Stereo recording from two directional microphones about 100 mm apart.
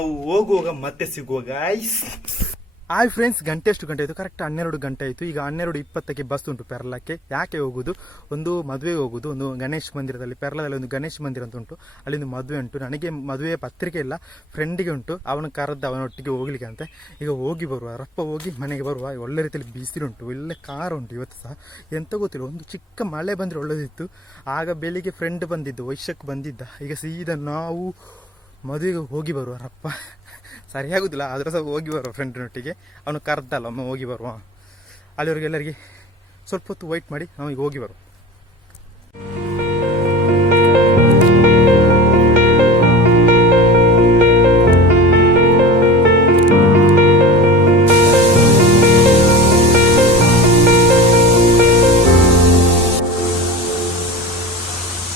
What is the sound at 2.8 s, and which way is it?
Speech, 15° left (ahead or behind).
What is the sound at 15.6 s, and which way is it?
Speech, 5° left (ahead or behind).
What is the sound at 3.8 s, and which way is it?
Speech, 25° left (ahead or behind).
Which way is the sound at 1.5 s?
15° left (ahead or behind).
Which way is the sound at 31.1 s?
10° left (ahead or behind).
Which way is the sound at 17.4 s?
25° left (ahead or behind).